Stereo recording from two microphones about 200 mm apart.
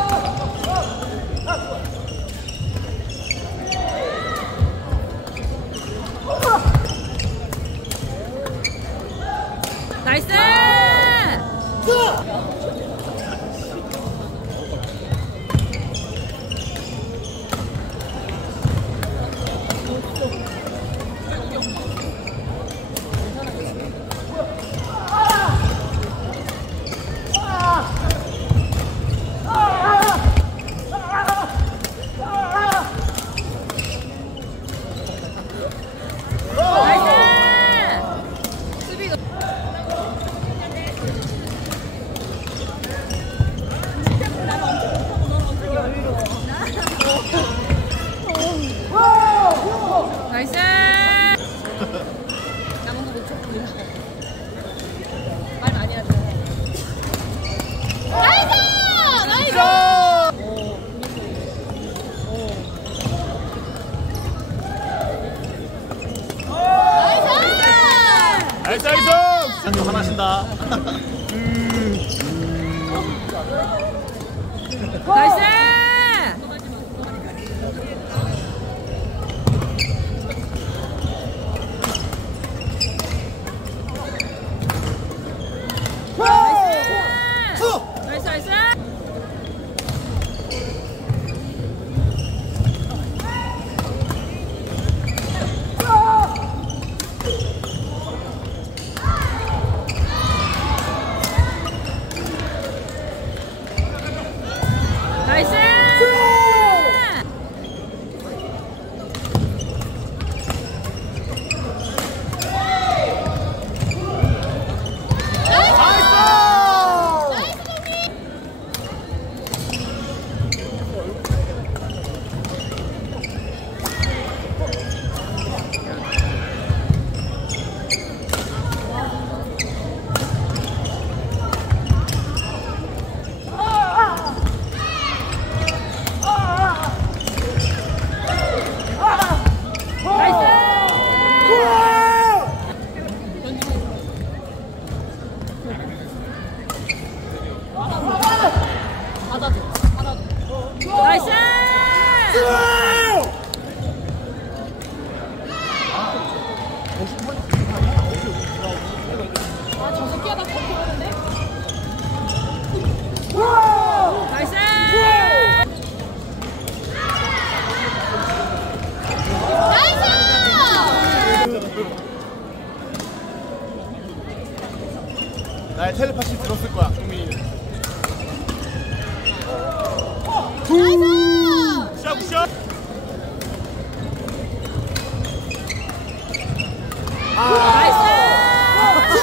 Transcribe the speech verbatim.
나이스! 나이스! 남은 거 못 쳤구나. 말 많이 하죠. 나이스! 나이스! 나이스! 나이스! 한쪽 하나신다. 나이스! 나이스 나이스 나이스 나이스! 아, 저 새끼야 나 그렇게 하는데? 나이스! 나이스! 나의 텔레파시 들었을 거야, 동민이는. 나이스! 샷, 샷! 아! 나이스!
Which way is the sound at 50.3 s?
55° right (ahead or behind).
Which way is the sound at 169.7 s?
20° left (ahead or behind).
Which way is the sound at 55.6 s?
20° left (ahead or behind).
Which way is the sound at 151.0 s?
55° right (ahead or behind).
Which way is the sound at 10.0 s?
50° right (ahead or behind).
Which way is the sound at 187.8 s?
55° right (ahead or behind).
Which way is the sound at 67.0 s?
20° left (ahead or behind).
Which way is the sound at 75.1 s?
55° right (ahead or behind).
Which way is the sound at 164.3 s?
60° right (ahead or behind).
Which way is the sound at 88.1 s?
60° right (ahead or behind).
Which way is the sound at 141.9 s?
10° right (ahead or behind).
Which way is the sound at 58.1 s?
20° left (ahead or behind).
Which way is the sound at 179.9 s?
15° left (ahead or behind).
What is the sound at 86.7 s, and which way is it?
Run, 60° right (ahead or behind).